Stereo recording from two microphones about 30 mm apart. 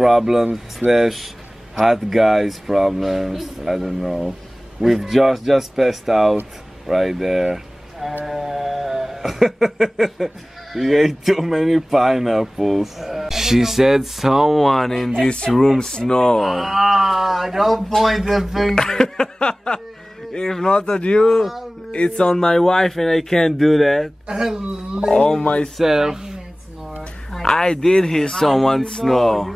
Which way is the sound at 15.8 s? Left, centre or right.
Left.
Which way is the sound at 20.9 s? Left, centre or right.
Left.